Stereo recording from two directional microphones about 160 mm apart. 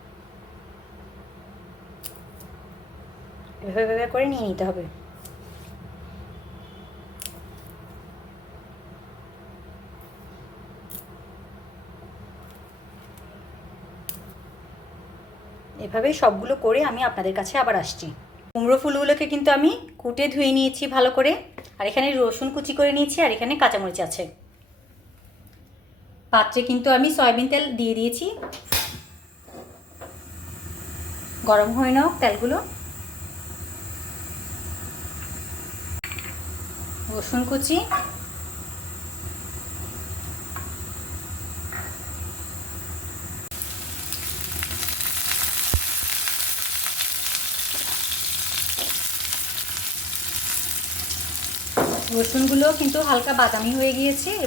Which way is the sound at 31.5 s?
15° left (ahead or behind).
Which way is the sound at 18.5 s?
Centre (ahead or behind).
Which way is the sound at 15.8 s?
Centre (ahead or behind).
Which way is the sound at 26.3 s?
20° left (ahead or behind).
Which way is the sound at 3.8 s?
5° left (ahead or behind).